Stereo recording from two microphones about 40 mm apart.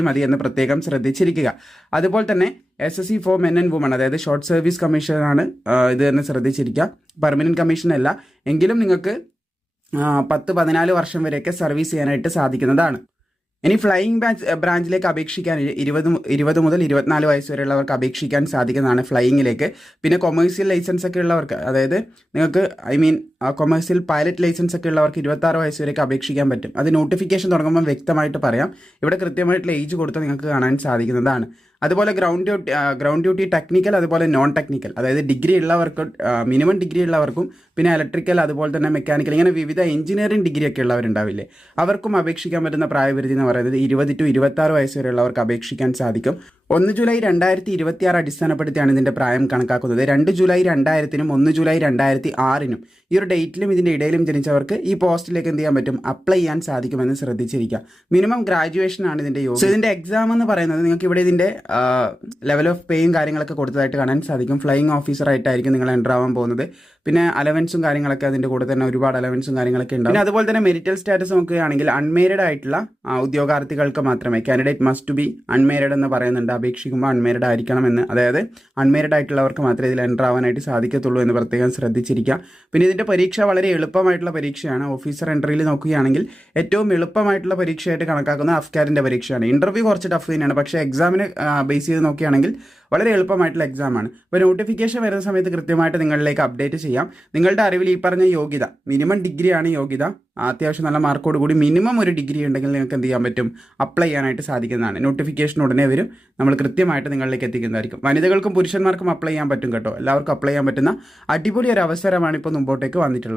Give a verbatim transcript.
മതി എന്ന് പ്രത്യേകം ശ്രദ്ധിച്ചിരിക്കുക. അതുപോലെ തന്നെ S S C four men and woman, അതായത് ഷോർട്ട് സർവീസ് കമ്മീഷനാണ് ഇത് തന്നെ ശ്രദ്ധിച്ചിരിക്കുക. പെർമനൻറ്റ് കമ്മീഷൻ അല്ല, എങ്കിലും നിങ്ങൾക്ക് പത്ത് പതിനാല് വർഷം വരെയൊക്കെ സർവീസ് ചെയ്യാനായിട്ട് സാധിക്കുന്നതാണ്. ഇനി ഫ്ലൈയിങ് ബ്രാഞ്ച് ബ്രാഞ്ചിലേക്ക് അപേക്ഷിക്കാൻ ഇരുപത് ഇരുപത് മുതൽ ഇരുപത്തിനാല് വയസ്സ് വരെയുള്ളവർക്ക് അപേക്ഷിക്കാൻ സാധിക്കുന്നതാണ് ഫ്ലൈയിങ്ങിലേക്ക്. പിന്നെ കൊമേഴ്സ്യൽ ലൈസൻസ് ഒക്കെ ഉള്ളവർക്ക്, അതായത് നിങ്ങൾക്ക് I mean commercial pilot licence ഒക്കെ ഉള്ളവർക്ക് ഇരുപത്താറ് വയസ്സ് വരെയൊക്കെ അപേക്ഷിക്കാൻ പറ്റും. അത് നോട്ടിഫിക്കേഷൻ തുടങ്ങുമ്പോൾ വ്യക്തമായിട്ട് പറയാം. ഇവിടെ കൃത്യമായിട്ടുള്ള ഏജ് കൊടുത്ത് നിങ്ങൾക്ക് കാണാൻ സാധിക്കുന്നതാണ്. അതുപോലെ ground duty ground duty technical, അതുപോലെ നോൺ ടെക്നിക്കൽ, അതായത് ഡിഗ്രി ഉള്ളവർക്ക്, മിനിമം ഡിഗ്രി ഉള്ളവർക്കും, പിന്നെ ഇലക്ട്രിക്കൽ, അതുപോലെ തന്നെ മെക്കാനിക്കൽ, ഇങ്ങനെ വിവിധ എഞ്ചിനീയറിംഗ് ഡിഗ്രി ഒക്കെ ഉള്ളവരുണ്ടാവില്ലേ, അവർക്കും അപേക്ഷിക്കാൻ പറ്റുന്ന പ്രായപരിധി എന്ന് പറയുന്നത് ഇരുപത് ടു ഇരുപത്താറ് വയസ്സ് വരെയുള്ളവർക്ക് അപേക്ഷിക്കാൻ സാധിക്കും. ഒന്ന് ജൂലൈ രണ്ടായിരത്തി ഇരുപത്തി ആറ് അടിസ്ഥാനപ്പെടുത്തിയാണ് ഇതിൻ്റെ പ്രായം കണക്കാക്കുന്നത്. രണ്ട് ജൂലൈ രണ്ടായിരത്തിനും ഒന്ന് ജൂലൈ രണ്ടായിരത്തി ആറിനും ഈ ഒരു ഡേറ്റിലും ഇതിൻ്റെ ഇടയിലും ജനിച്ചവർക്ക് ഈ പോസ്റ്റിലേക്ക് എന്ത് ചെയ്യാൻ പറ്റും, അപ്ലൈ ചെയ്യാൻ സാധിക്കുമെന്ന് ശ്രദ്ധിച്ചിരിക്കുക. മിനിമം ഗ്രാജുവേഷൻ ആണ് ഇതിൻ്റെ യോഗ്യത. ഇതിൻ്റെ എക്സാം എന്ന് പറയുന്നത് നിങ്ങൾക്ക് ഇവിടെ ഇതിൻ്റെ ലെവൽ ഓഫ് പേയും കാര്യങ്ങളൊക്കെ കൊടുത്തതായിട്ട് കാണാൻ സാധിക്കും. ഫ്ലൈയിങ് ഓഫീസറായിട്ടായിരിക്കും നിങ്ങൾ എൻ്റർ ആവാൻ പോകുന്നത്. പിന്നെ അലവൻസും കാര്യങ്ങളൊക്കെ അതിൻ്റെ കൂടെ തന്നെ ഒരുപാട് അലവൻസും കാര്യങ്ങളൊക്കെ ഉണ്ടാവും. പിന്നെ അതുപോലെ തന്നെ മെരിറ്റൽ സ്റ്റാറ്റസ് നോക്കുകയാണെങ്കിൽ അൺമേരിഡ് ആയിട്ടുള്ള ഉദ്യോഗാർത്ഥികൾക്ക് മാത്രമേ, candidate must to B unmarried എന്ന് പറയുന്നുണ്ട്. അപേക്ഷിക്കുമ്പോൾ അൺമേരിഡ് ആയിരിക്കണം എന്ന്, അതായത് അൺമേരിഡ് ആയിട്ടുള്ളവർക്ക് മാത്രമേ ഇതിൽ എൻ്റർ ആവാനായിട്ട് സാധിക്കത്തുള്ളൂ എന്ന് പ്രത്യേകം ശ്രദ്ധിച്ചിരിക്കുക. പിന്നെ ഇതിൻ്റെ പരീക്ഷ വളരെ എളുപ്പമായിട്ടുള്ള പരീക്ഷയാണ്. ഓഫീസർ എൻട്രിയിൽ നോക്കുകയാണെങ്കിൽ ഏറ്റവും എളുപ്പമായിട്ടുള്ള പരീക്ഷയായിട്ട് കണക്കാക്കുന്ന അഫ്കാരിൻ്റെ പരീക്ഷയാണ്. ഇൻ്റർവ്യൂ കുറച്ച് ടഫ് തന്നെയാണ്, പക്ഷേ എക്സാമിനെ ബേസ് ചെയ്ത് നോക്കുകയാണെങ്കിൽ വളരെ എളുപ്പമായിട്ടുള്ള എക്സാമാണ്. അപ്പോൾ നോട്ടിഫിക്കേഷൻ വരുന്ന സമയത്ത് കൃത്യമായിട്ട് നിങ്ങളിലേക്ക് അപ്ഡേറ്റ് ചെയ്യാം. നിങ്ങളുടെ അറിവിൽ ഈ പറഞ്ഞ യോഗ്യത, മിനിമം ഡിഗ്രിയാണ് യോഗ്യത. അത്യാവശ്യം നല്ല മാർക്കോട് കൂടി മിനിമം ഒരു ഡിഗ്രി ഉണ്ടെങ്കിൽ നിങ്ങൾക്ക് എന്ത് ചെയ്യാൻ പറ്റും, അപ്ലൈ ചെയ്യാനായിട്ട് സാധിക്കുന്നതാണ്. നോട്ടിഫിക്കേഷൻ ഉടനെ വരും, നമ്മൾ കൃത്യമായിട്ട് നിങ്ങളിലേക്ക് എത്തിക്കുന്നതായിരിക്കും. വനിതകൾക്കും പുരുഷന്മാർക്കും അപ്ലൈ ചെയ്യാൻ പറ്റും കേട്ടോ. എല്ലാവർക്കും അപ്ലൈ ചെയ്യാൻ പറ്റുന്ന അടിപൊളി ഒരു അവസരമാണ് ഇപ്പോൾ മുമ്പോട്ടേക്ക് വന്നിട്ടുള്ളത്.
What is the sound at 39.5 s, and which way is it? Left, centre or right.
Speech, centre.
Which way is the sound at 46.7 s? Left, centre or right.
Left.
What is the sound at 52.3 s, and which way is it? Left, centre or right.
Speech, right.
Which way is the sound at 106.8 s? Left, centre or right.
Right.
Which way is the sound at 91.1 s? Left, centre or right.
Centre.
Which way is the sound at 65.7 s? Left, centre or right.
Centre.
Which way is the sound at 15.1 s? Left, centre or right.
Centre.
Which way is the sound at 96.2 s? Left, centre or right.
Centre.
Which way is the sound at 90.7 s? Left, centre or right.
Centre.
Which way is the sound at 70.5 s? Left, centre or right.
Right.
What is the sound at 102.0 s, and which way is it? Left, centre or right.
Speech, right.